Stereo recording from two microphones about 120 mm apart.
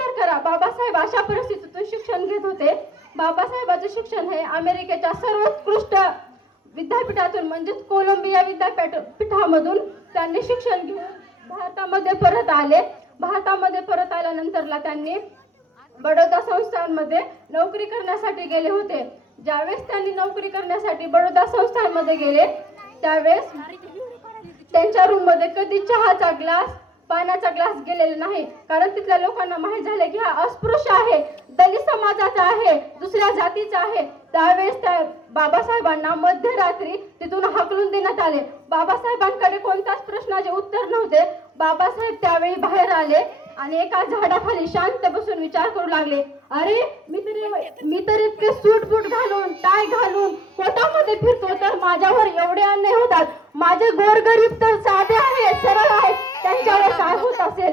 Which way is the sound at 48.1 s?
30° right (ahead or behind).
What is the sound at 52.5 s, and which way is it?
A woman's voice, 30° right (ahead or behind).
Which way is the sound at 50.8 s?
35° right (ahead or behind).